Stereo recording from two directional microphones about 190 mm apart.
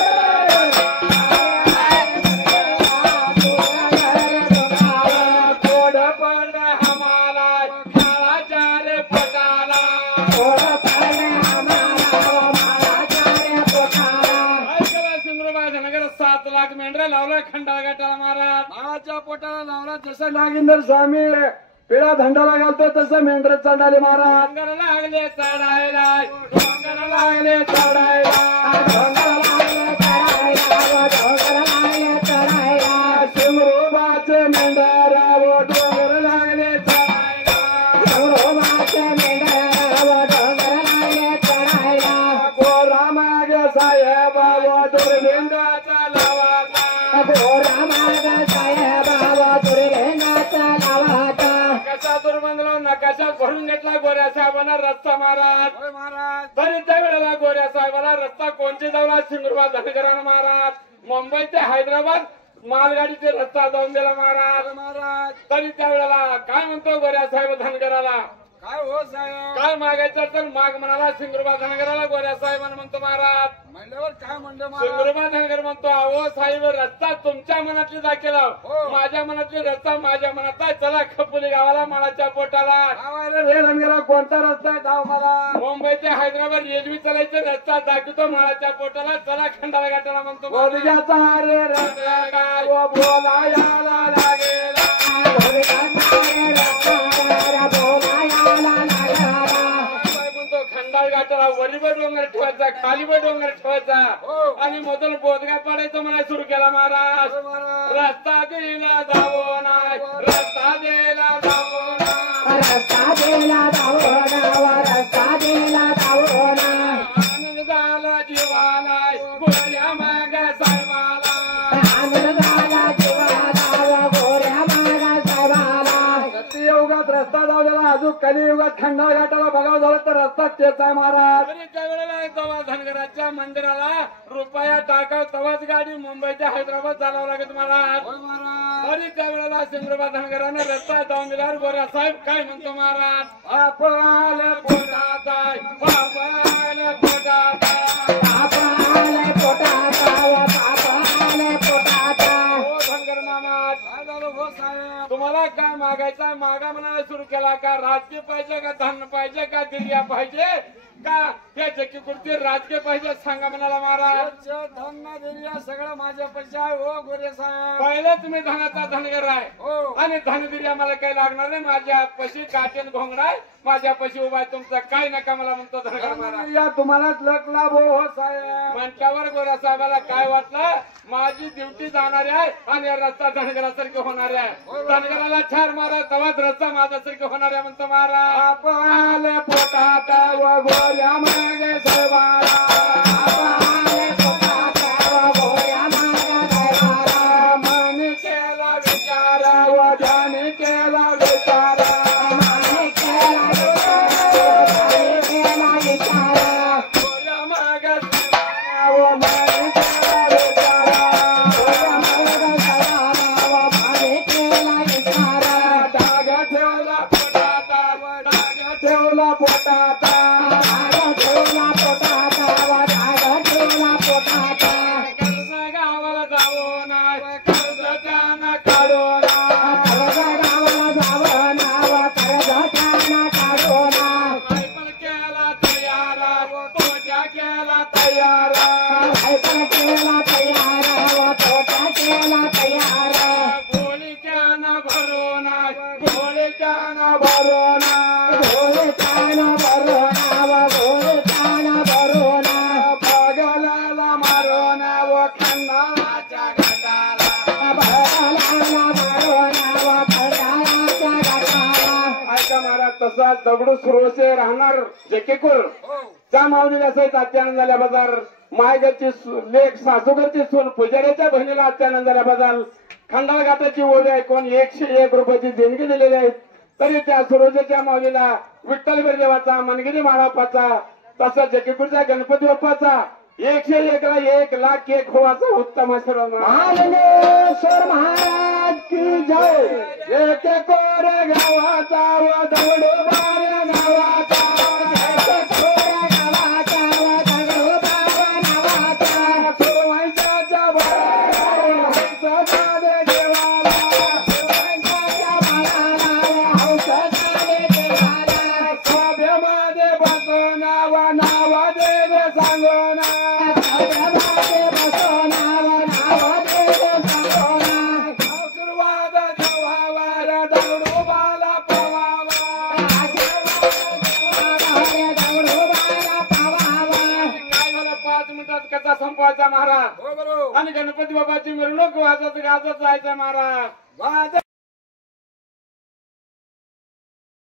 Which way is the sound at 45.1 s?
40° left (ahead or behind).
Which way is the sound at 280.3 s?
35° left (ahead or behind).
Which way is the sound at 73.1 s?
30° left (ahead or behind).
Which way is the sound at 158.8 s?
40° left (ahead or behind).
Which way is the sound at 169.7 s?
45° left (ahead or behind).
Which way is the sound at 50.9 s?
40° left (ahead or behind).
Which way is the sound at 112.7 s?
45° left (ahead or behind).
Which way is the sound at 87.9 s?
40° left (ahead or behind).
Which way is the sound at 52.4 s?
40° left (ahead or behind).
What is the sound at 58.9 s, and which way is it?
A man's voice, 30° left (ahead or behind).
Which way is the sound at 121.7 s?
30° left (ahead or behind).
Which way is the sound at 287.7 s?
50° left (ahead or behind).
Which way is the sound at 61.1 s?
35° left (ahead or behind).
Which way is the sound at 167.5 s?
40° left (ahead or behind).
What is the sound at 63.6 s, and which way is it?
Speech, 45° left (ahead or behind).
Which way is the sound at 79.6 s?
30° left (ahead or behind).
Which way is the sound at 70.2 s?
30° left (ahead or behind).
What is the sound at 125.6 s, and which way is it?
Music, 35° left (ahead or behind).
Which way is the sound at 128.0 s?
35° left (ahead or behind).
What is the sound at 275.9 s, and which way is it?
Speech, 50° left (ahead or behind).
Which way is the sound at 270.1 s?
50° left (ahead or behind).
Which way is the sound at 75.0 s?
35° left (ahead or behind).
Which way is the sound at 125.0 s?
50° left (ahead or behind).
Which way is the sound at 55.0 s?
50° left (ahead or behind).